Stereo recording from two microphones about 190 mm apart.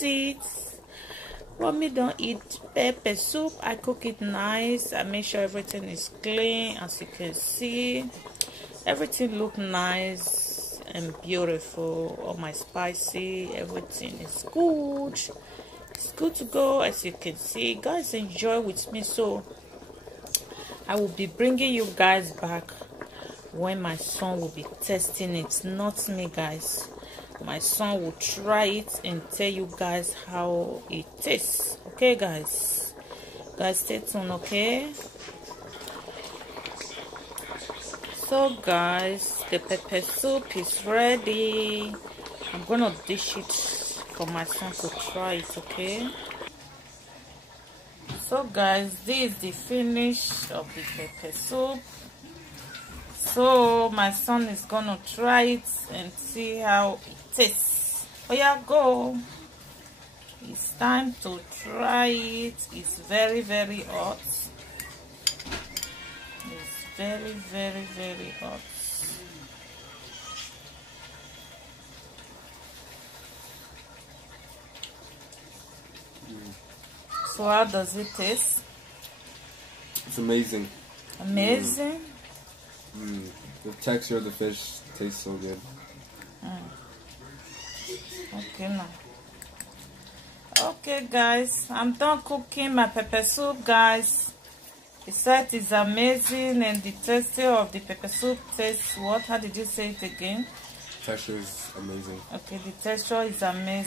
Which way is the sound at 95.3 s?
10° right (ahead or behind).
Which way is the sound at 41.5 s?
5° right (ahead or behind).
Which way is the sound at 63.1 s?
10° right (ahead or behind).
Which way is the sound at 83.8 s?
25° right (ahead or behind).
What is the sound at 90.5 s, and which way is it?
Speech, 10° right (ahead or behind).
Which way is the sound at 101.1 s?
30° right (ahead or behind).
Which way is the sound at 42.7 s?
5° right (ahead or behind).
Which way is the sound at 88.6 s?
15° right (ahead or behind).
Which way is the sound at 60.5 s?
10° right (ahead or behind).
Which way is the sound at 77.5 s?
10° right (ahead or behind).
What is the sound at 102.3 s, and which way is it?
Speech, 10° right (ahead or behind).